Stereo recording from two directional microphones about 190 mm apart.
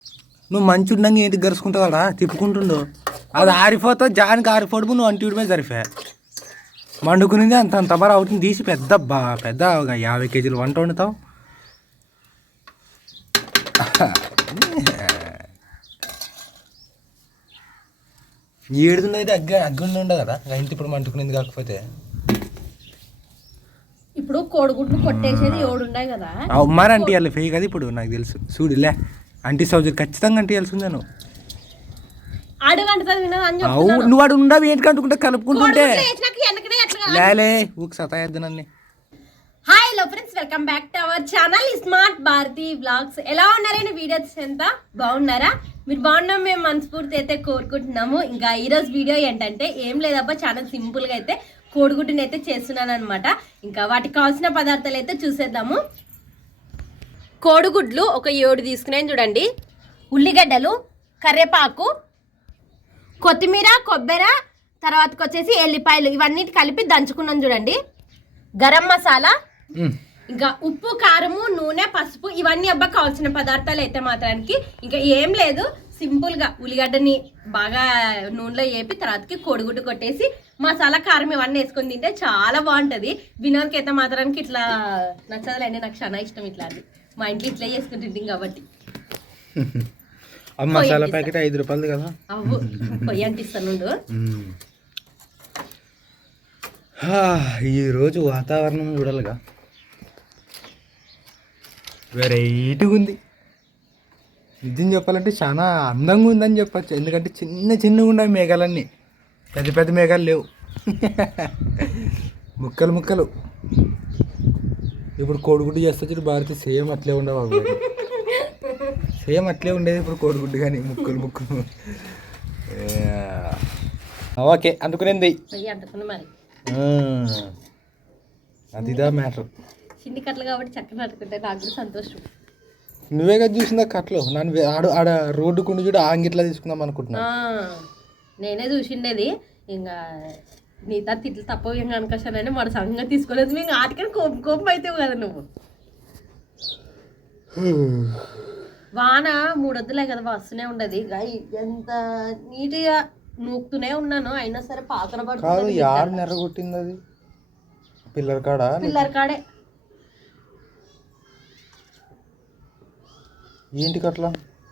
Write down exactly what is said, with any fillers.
నువ్వు మంచి ఉండగా ఏంటి గరుచుకుంటావాడా తిప్పుకుంటుండు అది ఆరిపోతా జానికి ఆరిపోడు నువ్వు అంటి మీద సరిపోయా మండుకునింది అంత అంత మరి అవుతుంది తీసి పెద్ద బా పెద్ద యాభై కేజీలు వంట వండుతావు ఏడుతుంది అయితే అగ్గ అగ్గుండి ఉండదు కదా ఇంటి ఇప్పుడు మంటుకునేది కాకపోతే ఇప్పుడు కోడిగుడ్లు కొట్టేసేది ఏడున్నాయి కదా మరి అంటియాలి ఫే కదా ఇప్పుడు నాకు తెలుసు చూడులే అంటీ సౌజీ ఖచ్చితంగా అంటియాల్సిందే నువ్వు నువ్వు వాడు ఉండవు ఏంటి కంటుకుంటే కలుపుకుంటుంటే లేలే ఊకి సతాయద్దు నన్ను hi hello friends welcome back to our channel smart Bharati vlogs. ఎలా ఉన్నారని వీడియోస్ ఎంత బాగున్నారా? మీరు బాగున్నాం మేము మనస్ఫూర్తి అయితే కోరుకుంటున్నాము. ఇంకా ఈరోజు వీడియో ఏంటంటే ఏం లేదబ్బా, చాలా సింపుల్గా అయితే కోడిగుడ్డుని అయితే చేస్తున్నాను అనమాట. ఇంకా వాటికి కావాల్సిన పదార్థాలు అయితే చూసేద్దాము. కోడిగుడ్లు ఒక ఏడు తీసుకున్నాను చూడండి, ఉల్లిగడ్డలు, కరివేపాకు, కొత్తిమీర, కొబ్బరి, తర్వాతకి వచ్చేసి ఎల్లిపాయలు, ఇవన్నీ కలిపి దంచుకున్నాను చూడండి, గరం మసాలా, ఇంకా ఉప్పు, కారము, నూనె, పసుపు, ఇవన్నీ అబ్బా కావాల్సిన పదార్థాలు అయితే మాత్రానికి. ఇంకా ఏం లేదు, సింపుల్గా ఉల్లిగడ్డని బాగా నూనెలో వేపి తర్వాతకి కోడిగుడ్డు కొట్టేసి మసాలా, కారం ఇవన్నీ వేసుకొని తింటే చాలా బాగుంటుంది. వినోద్కి అయితే మాత్రానికి ఇట్లా నచ్చదులేండి, నాకు చాలా ఇష్టం ఇట్లా. అది మా ఇంట్లో ఇట్లా చేసుకుని తింటాం కాబట్టి. మసాలా ప్యాకెట్ ఐదు రూపాయలు కదా, అవు పొయ్యి అంటిస్తాను. ఈరోజు వాతావరణం చూడాలిగా, వెరైటీగా ఉంది. నిజం చెప్పాలంటే చాలా అందంగా ఉందని చెప్పచ్చు, ఎందుకంటే చిన్న చిన్నగా ఉన్నాయి మేఘాలన్నీ, పెద్ద పెద్ద మేఘాలు లేవు, ముక్కలు ముక్కలు. ఇప్పుడు కోడిగుడ్డు చేస్తా చూడు భారతి, సేమ్ అట్లే ఉండవు, సేమ్ అట్లే ఉండేది ఇప్పుడు కోడిగుడ్డు, కానీ ముక్కలు ముక్కలు. Okay అందుకునేది అదిదా matter. చిన్ని కట్టలు కాబట్టి చక్కగా అట్టుకుంటే నాకు కూడా సంతోషం. నువ్వే కదా చూసిందా కట్టలు? నన్ను ఆడ ఆడ రోడ్డు కుండు చూడు ఆంగిట్లా తీసుకుందాం అనుకుంటున్నా. నేనే చూసిండేది. ఇంకా నీతా తిట్లు తప్ప ఇంకా అనుకోసానని మన సంగతి తీసుకోలేదు. మేము ఆటికని కోపం కోపం అవుతావు కదా నువ్వు. వాన మూడొద్దులే కదా వస్తూనే ఉండదు, ఎంత నీట్గా నూకుతూనే ఉన్నాను, అయినా సరే పాత్ర పడుతుంది. యారు నెర్ర కొట్టింది అది? పిల్లర్ కాడ, పిల్లర్ కాడే. ఏంటి కట్లా?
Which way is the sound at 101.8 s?
Centre (ahead or behind).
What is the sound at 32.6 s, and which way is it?
A woman's voice, 5° left (ahead or behind).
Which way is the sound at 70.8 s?
Centre (ahead or behind).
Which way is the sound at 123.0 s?
5° left (ahead or behind).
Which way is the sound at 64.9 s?
10° left (ahead or behind).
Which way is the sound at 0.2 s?
15° left (ahead or behind).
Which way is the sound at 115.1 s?
30° right (ahead or behind).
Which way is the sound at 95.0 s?
5° left (ahead or behind).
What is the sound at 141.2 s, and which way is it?
Speech, centre (ahead or behind).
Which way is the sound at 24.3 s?
5° left (ahead or behind).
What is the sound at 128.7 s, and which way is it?
Speech, 5° left (ahead or behind).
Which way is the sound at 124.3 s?
Centre (ahead or behind).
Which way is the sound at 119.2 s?
5° right (ahead or behind).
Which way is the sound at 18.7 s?
15° left (ahead or behind).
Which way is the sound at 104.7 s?
20° right (ahead or behind).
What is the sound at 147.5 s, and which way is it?
Speech, 5° left (ahead or behind).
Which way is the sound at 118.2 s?
35° left (ahead or behind).